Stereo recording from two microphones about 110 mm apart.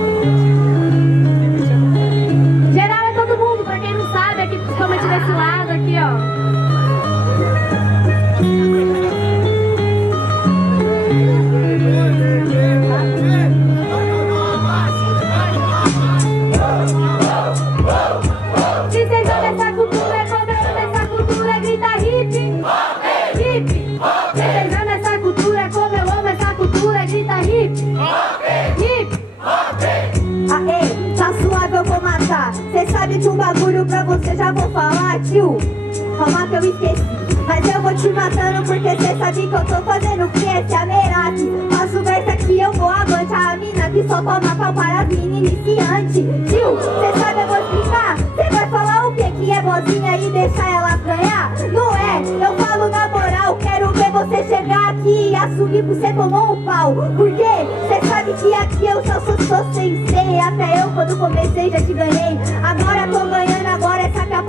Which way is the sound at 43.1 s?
20° left (ahead or behind).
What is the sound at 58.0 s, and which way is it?
Music, 15° left (ahead or behind).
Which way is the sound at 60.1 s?
20° left (ahead or behind).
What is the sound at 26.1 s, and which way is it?
Music, 30° left (ahead or behind).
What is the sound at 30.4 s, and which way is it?
Music, 20° left (ahead or behind).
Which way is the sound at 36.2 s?
20° left (ahead or behind).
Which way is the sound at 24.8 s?
20° left (ahead or behind).